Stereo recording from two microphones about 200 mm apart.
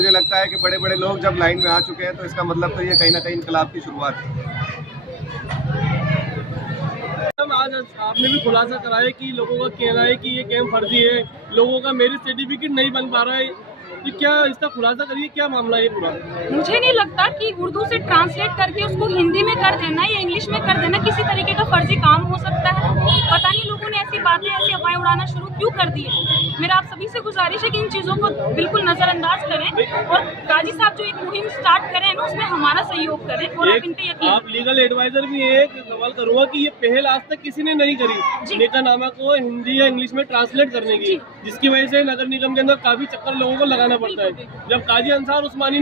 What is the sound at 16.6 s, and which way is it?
Speech, 5° left (ahead or behind).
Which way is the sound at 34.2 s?
55° right (ahead or behind).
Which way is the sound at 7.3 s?
60° right (ahead or behind).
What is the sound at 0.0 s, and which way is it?
Speech, centre (ahead or behind).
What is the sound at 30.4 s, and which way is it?
A woman's voice, 10° left (ahead or behind).